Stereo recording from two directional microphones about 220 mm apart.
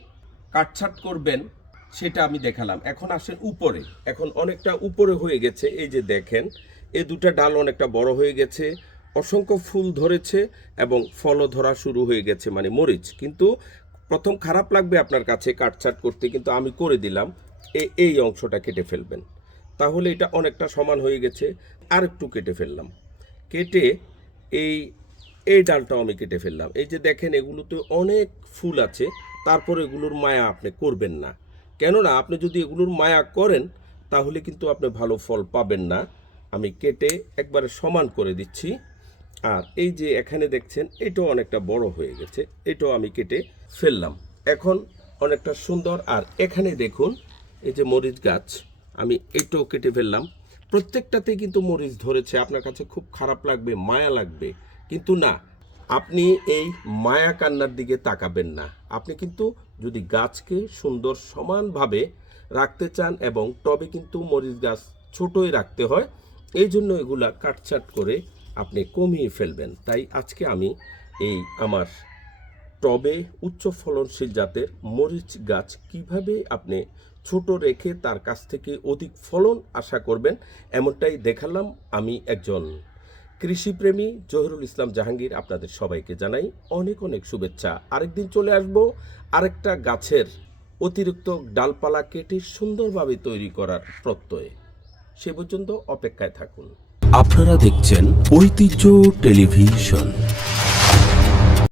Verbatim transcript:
কাটছাট করবেন সেটা আমি দেখালাম। এখন আসেন উপরে, এখন অনেকটা উপরে হয়ে গেছে। এই যে দেখেন এই দুটা ডাল অনেকটা বড় হয়ে গেছে, অসংখ্য ফুল ধরেছে এবং ফলও ধরা শুরু হয়ে গেছে, মানে মরিচ। কিন্তু প্রথম খারাপ লাগবে আপনার কাছে কাটছাট করতে, কিন্তু আমি করে দিলাম। এই অংশটা কেটে ফেলবেন, তাহলে এটা অনেকটা সমান হয়ে গেছে। আর একটু কেটে ফেললাম, কেটে এই এই ডালটাও আমি কেটে ফেললাম। এই যে দেখেন এগুলোতে অনেক ফুল আছে, তারপর এগুলোর মায়া আপনি করবেন না। কেননা আপনি যদি এগুলোর মায়া করেন তাহলে কিন্তু আপনি ভালো ফল পাবেন না। আমি কেটে একবারে সমান করে দিচ্ছি। আর এই যে এখানে দেখছেন এটাও অনেকটা বড় হয়ে গেছে, এটাও আমি কেটে ফেললাম। এখন অনেকটা সুন্দর। আর এখানে দেখুন এই যে মরিচ গাছ, আমি এটাও কেটে ফেললাম। প্রত্যেকটাতেই কিন্তু মরিচ ধরেছে। আপনার কাছে খুব খারাপ লাগবে, মায়া লাগবে, কিন্তু না, আপনি এই মায়া কান্নার দিকে তাকাবেন না। আপনি কিন্তু যদি গাছকে সুন্দর সমানভাবে রাখতে চান, এবং টবে কিন্তু মরিচ গাছ ছোটই রাখতে হয়, এই জন্য এগুলা কাটছাট করে আপনি কমিয়ে ফেলবেন। তাই আজকে আমি এই আমার টবে উচ্চ ফলনশীল জাতের মরিচ গাছ কিভাবে আপনি ছোট রেখে তার কাছ থেকে অধিক ফলন আশা করবেন এমনটাই দেখালাম। আমি একজন কৃষিপ্রেমী জহিরুল ইসলাম জাহাঙ্গীর, আপনাদের সবাইকে জানাই অনেক অনেক শুভেচ্ছা। আরেকদিন চলে আসব আরেকটা গাছের অতিরিক্ত ডালপালা কেটে সুন্দরভাবে তৈরি করার প্রত্যয়ে। সে পর্যন্ত অপেক্ষায় থাকুন। আপনারা দেখছেন ঐতিহ্য টেলিভিশন।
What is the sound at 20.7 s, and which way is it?
Speech, 40° left (ahead or behind).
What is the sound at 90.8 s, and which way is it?
Speech, 20° left (ahead or behind).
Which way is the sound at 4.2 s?
30° left (ahead or behind).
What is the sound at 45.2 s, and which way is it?
Speech, 30° left (ahead or behind).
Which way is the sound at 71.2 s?
20° left (ahead or behind).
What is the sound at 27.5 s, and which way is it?
Speech, 35° left (ahead or behind).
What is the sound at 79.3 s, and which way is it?
Speech, 20° left (ahead or behind).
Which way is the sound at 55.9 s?
20° left (ahead or behind).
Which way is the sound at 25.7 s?
50° left (ahead or behind).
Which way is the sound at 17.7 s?
30° left (ahead or behind).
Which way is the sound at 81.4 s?
20° left (ahead or behind).